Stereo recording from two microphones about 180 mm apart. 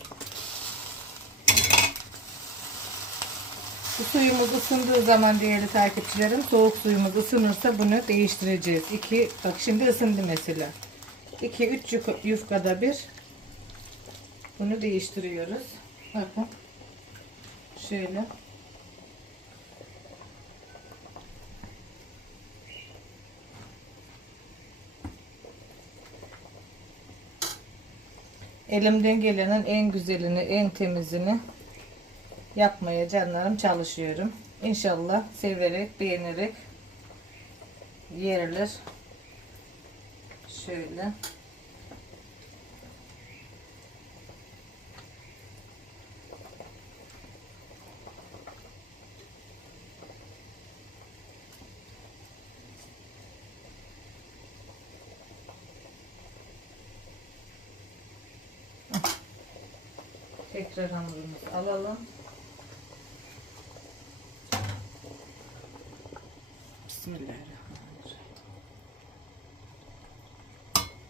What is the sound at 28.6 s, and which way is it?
Speech, 45° right (ahead or behind).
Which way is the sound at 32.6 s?
40° right (ahead or behind).